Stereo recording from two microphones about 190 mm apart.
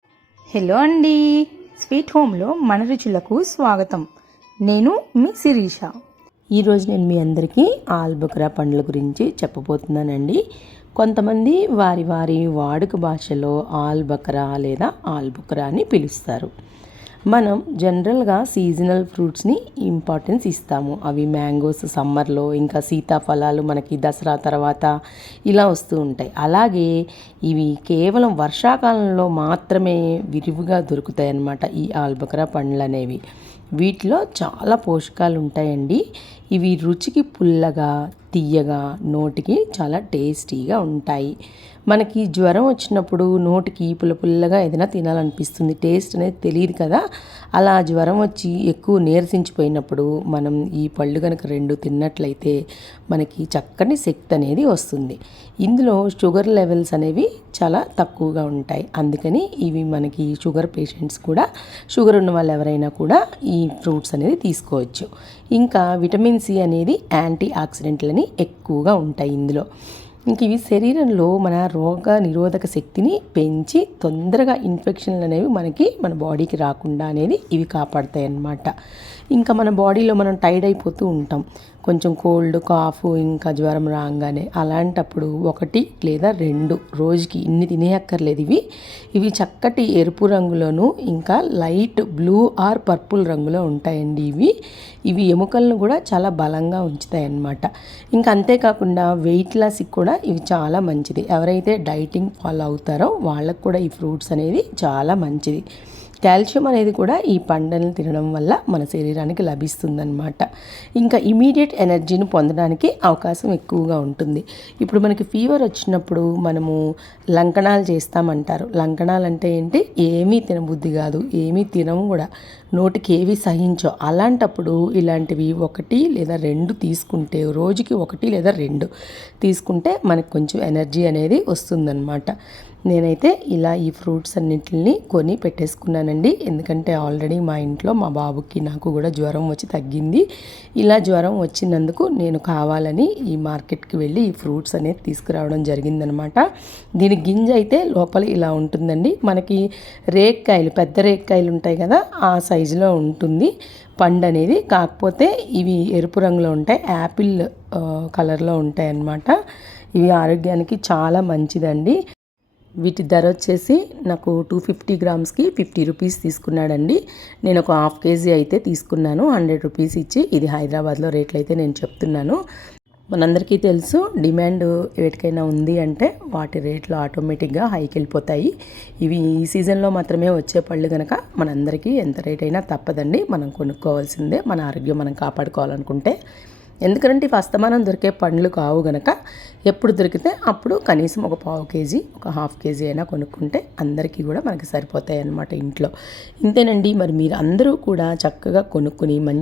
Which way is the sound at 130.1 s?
Centre (ahead or behind).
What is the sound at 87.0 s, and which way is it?
Speech, 5° right (ahead or behind).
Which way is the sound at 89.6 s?
20° right (ahead or behind).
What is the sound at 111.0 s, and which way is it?
A woman's voice, centre (ahead or behind).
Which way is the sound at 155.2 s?
Centre (ahead or behind).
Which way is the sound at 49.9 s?
20° right (ahead or behind).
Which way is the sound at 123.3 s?
Centre (ahead or behind).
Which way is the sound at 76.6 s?
Centre (ahead or behind).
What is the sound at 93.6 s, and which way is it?
A woman's voice, 20° right (ahead or behind).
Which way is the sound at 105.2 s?
25° right (ahead or behind).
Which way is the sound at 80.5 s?
25° right (ahead or behind).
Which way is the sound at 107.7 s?
20° right (ahead or behind).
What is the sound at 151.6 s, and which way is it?
A woman's voice, 15° right (ahead or behind).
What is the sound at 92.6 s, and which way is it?
A woman's voice, centre (ahead or behind).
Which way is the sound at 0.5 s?
10° right (ahead or behind).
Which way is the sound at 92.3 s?
25° right (ahead or behind).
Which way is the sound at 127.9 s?
25° right (ahead or behind).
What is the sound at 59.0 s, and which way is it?
Speech, 25° right (ahead or behind).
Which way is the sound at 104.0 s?
25° right (ahead or behind).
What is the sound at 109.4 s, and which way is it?
A woman's voice, centre (ahead or behind).